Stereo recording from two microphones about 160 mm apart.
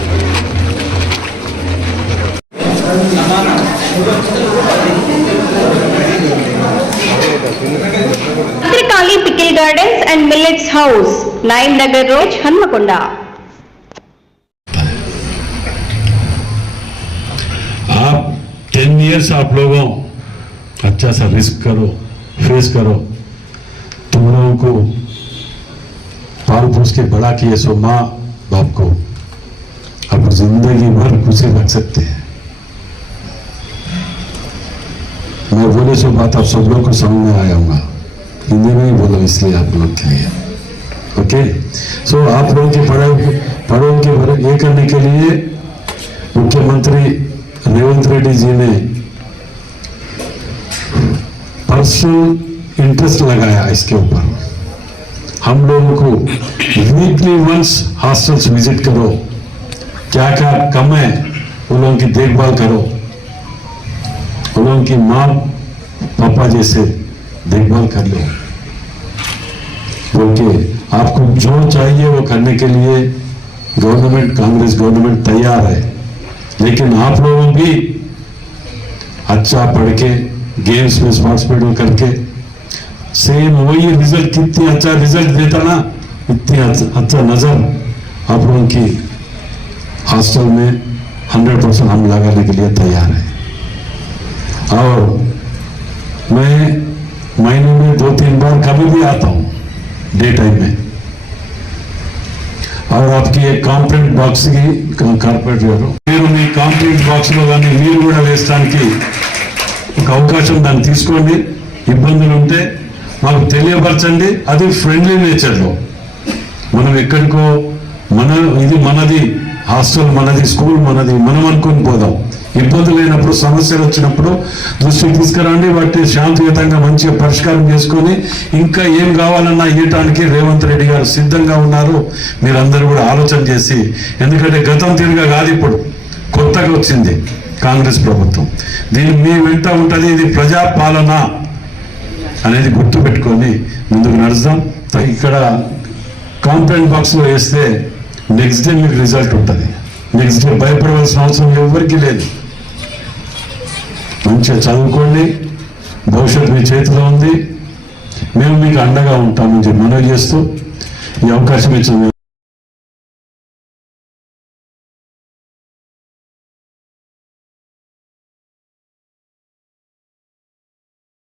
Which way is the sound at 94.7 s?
10° right (ahead or behind).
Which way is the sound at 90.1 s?
15° right (ahead or behind).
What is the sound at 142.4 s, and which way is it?
A man's voice, 10° right (ahead or behind).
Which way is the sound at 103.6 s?
10° right (ahead or behind).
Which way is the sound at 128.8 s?
15° right (ahead or behind).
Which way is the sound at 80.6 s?
15° right (ahead or behind).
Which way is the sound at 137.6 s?
10° right (ahead or behind).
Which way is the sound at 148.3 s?
20° right (ahead or behind).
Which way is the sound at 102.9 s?
10° right (ahead or behind).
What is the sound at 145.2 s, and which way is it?
A man's voice, 25° right (ahead or behind).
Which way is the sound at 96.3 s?
10° right (ahead or behind).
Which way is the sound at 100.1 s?
20° right (ahead or behind).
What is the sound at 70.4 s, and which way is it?
A man's voice, 10° right (ahead or behind).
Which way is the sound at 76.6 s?
10° right (ahead or behind).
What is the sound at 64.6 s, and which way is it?
A man's voice, 15° right (ahead or behind).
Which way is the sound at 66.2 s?
15° right (ahead or behind).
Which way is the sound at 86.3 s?
15° right (ahead or behind).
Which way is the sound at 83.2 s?
10° right (ahead or behind).